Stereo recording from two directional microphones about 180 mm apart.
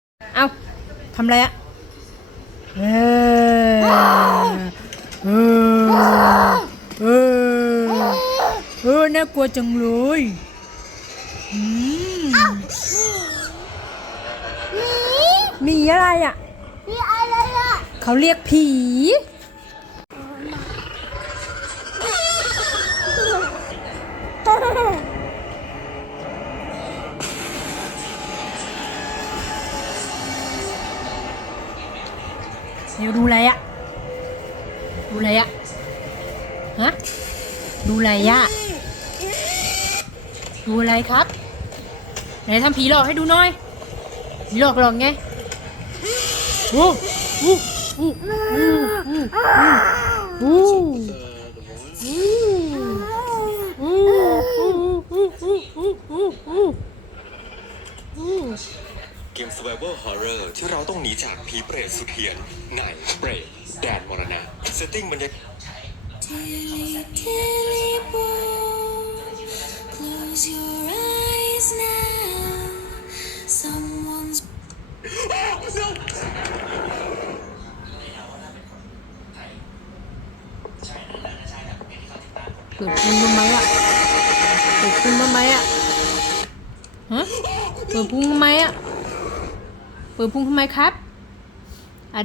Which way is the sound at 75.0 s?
55° left (ahead or behind).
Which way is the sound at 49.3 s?
15° right (ahead or behind).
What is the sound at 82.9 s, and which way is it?
Music, 65° left (ahead or behind).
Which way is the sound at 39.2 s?
45° left (ahead or behind).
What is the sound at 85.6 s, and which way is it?
Printer, 60° left (ahead or behind).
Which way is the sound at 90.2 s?
25° left (ahead or behind).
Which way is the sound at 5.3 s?
Centre (ahead or behind).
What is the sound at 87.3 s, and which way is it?
Chuckle, 55° left (ahead or behind).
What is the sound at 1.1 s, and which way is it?
A man's voice, 15° left (ahead or behind).